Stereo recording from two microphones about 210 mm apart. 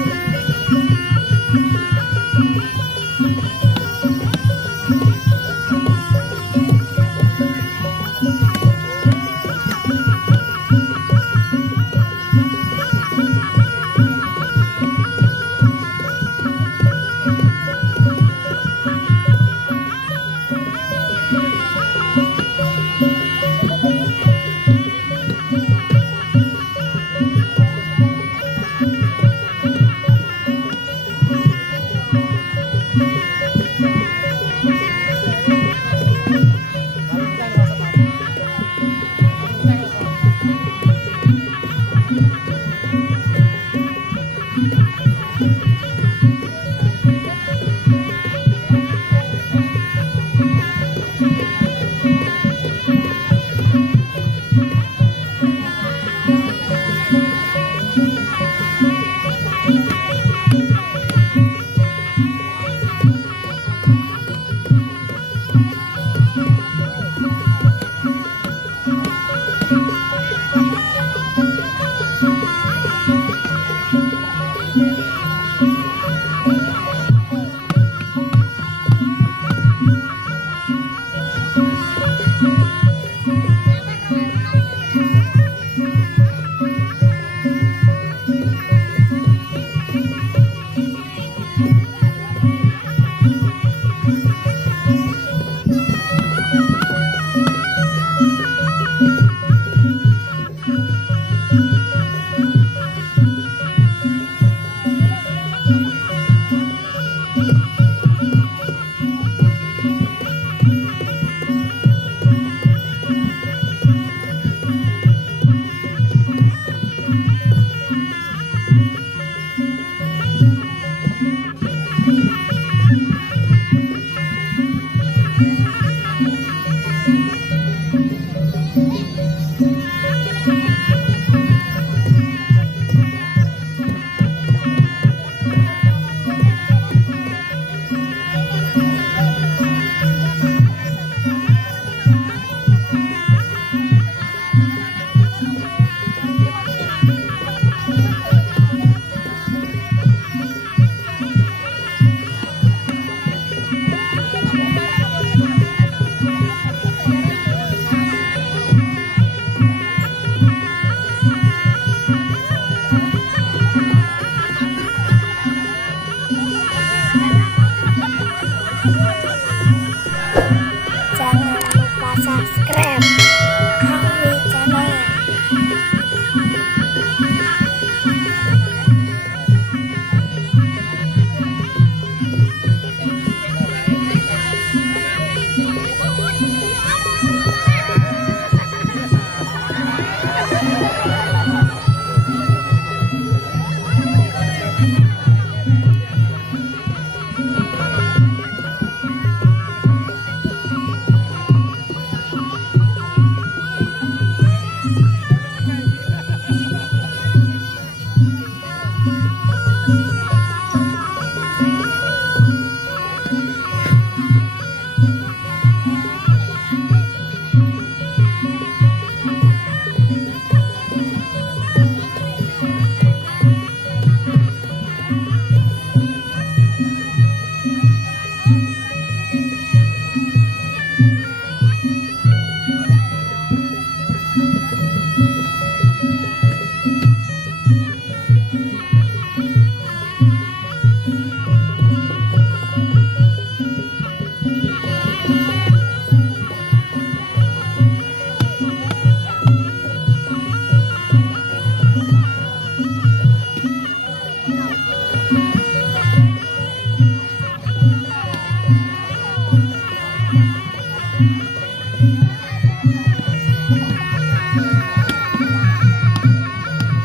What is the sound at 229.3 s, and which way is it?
Music, 45° left (ahead or behind).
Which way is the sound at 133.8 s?
35° left (ahead or behind).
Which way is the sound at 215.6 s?
25° left (ahead or behind).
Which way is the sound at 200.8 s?
25° left (ahead or behind).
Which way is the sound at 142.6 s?
35° left (ahead or behind).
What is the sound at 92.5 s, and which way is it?
Music, 35° left (ahead or behind).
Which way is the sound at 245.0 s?
30° left (ahead or behind).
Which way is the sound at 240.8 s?
25° left (ahead or behind).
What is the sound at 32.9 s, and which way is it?
Music, 35° left (ahead or behind).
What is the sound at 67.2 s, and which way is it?
Music, 20° left (ahead or behind).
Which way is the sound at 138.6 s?
35° left (ahead or behind).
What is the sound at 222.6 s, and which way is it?
Music, 30° left (ahead or behind).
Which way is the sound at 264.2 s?
50° left (ahead or behind).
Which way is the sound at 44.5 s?
35° left (ahead or behind).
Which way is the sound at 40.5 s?
35° left (ahead or behind).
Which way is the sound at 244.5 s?
30° left (ahead or behind).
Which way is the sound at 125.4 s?
40° left (ahead or behind).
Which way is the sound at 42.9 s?
30° left (ahead or behind).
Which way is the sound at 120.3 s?
35° left (ahead or behind).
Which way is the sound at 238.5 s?
30° left (ahead or behind).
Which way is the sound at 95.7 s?
15° left (ahead or behind).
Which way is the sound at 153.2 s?
35° left (ahead or behind).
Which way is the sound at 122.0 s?
35° left (ahead or behind).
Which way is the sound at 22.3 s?
25° left (ahead or behind).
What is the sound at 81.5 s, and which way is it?
Music, 20° left (ahead or behind).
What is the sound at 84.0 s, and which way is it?
Music, 50° left (ahead or behind).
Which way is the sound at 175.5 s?
40° left (ahead or behind).